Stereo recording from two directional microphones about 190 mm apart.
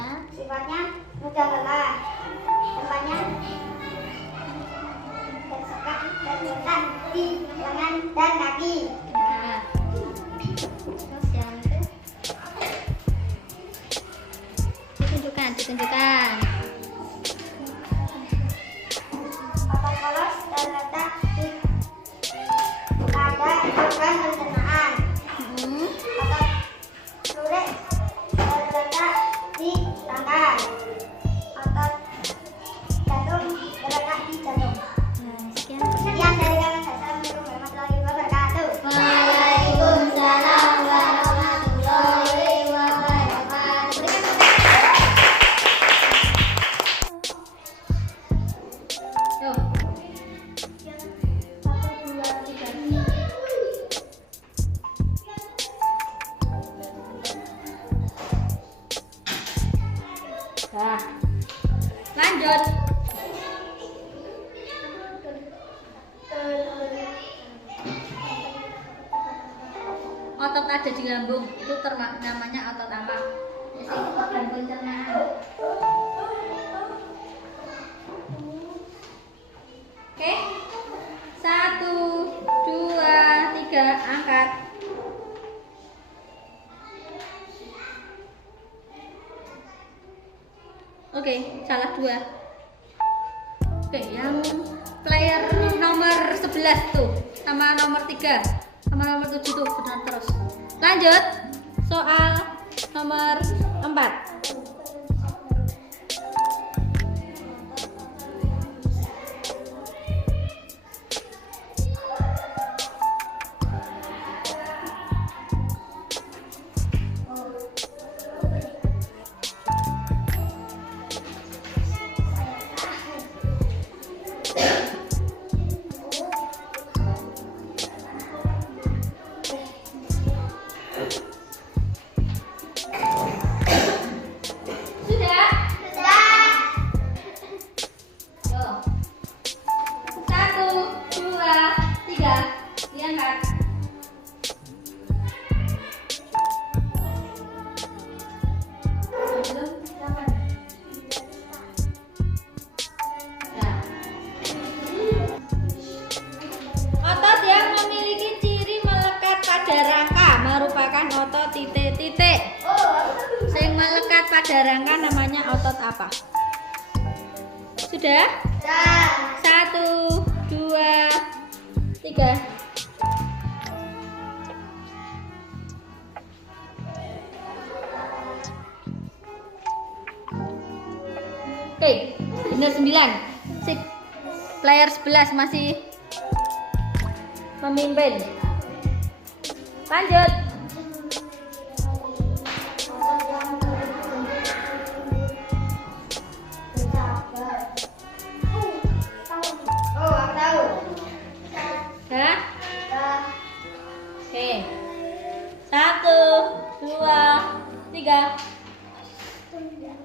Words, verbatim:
Sifatnya mudah lelah, tempatnya terletak di lengan dan kaki. Nah, terus yang itu ditunjukkan, ditunjukkan. Papan polos terletak di pada organ pencernaan. Hmm. Papan lurik terletak di tangkai. Otot jantung terletak di jantung. Nah, sekian. Sekian dari kami. Assalamualaikum warahmatullahi wabarakatuh. Waalaikumsalam warahmatullahi wabarakatuh. Yo. Nah, lanjut. Otot ada di lambung itu namanya otot apa? Itu organ pencernaan. Oke, satu, dua, tiga, angkat. Oke, salah dua. Oke, yang player nomor sebelas tuh sama nomor tiga sama nomor tujuh tuh benar terus. Lanjut, soal nomor empat. Otot titik-titik sing melekat pada rangka namanya otot apa? Sudah? Satu, dua, tiga. Oke, benar sembilan. Sip. Player sebelas masih memimpin. Lanjut. Hah? Oke, satu, dua, tiga.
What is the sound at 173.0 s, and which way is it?
Music, centre (ahead or behind).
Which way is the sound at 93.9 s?
55° right (ahead or behind).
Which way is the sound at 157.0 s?
35° right (ahead or behind).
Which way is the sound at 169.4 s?
40° right (ahead or behind).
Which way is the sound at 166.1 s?
Centre (ahead or behind).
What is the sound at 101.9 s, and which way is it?
A woman's voice, 30° right (ahead or behind).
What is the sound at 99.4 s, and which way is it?
Music, centre (ahead or behind).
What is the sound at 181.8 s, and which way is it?
A child's voice, 20° right (ahead or behind).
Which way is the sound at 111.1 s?
Centre (ahead or behind).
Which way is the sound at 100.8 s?
50° right (ahead or behind).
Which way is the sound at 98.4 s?
Centre (ahead or behind).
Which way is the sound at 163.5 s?
50° right (ahead or behind).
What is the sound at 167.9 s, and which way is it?
Speech, 30° right (ahead or behind).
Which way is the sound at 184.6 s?
55° right (ahead or behind).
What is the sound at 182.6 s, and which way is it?
Music, 30° right (ahead or behind).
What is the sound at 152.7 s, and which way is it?
Music, centre (ahead or behind).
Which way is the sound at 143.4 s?
Centre (ahead or behind).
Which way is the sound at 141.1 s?
Centre (ahead or behind).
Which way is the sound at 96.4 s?
45° right (ahead or behind).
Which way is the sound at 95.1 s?
55° right (ahead or behind).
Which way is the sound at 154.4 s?
Centre (ahead or behind).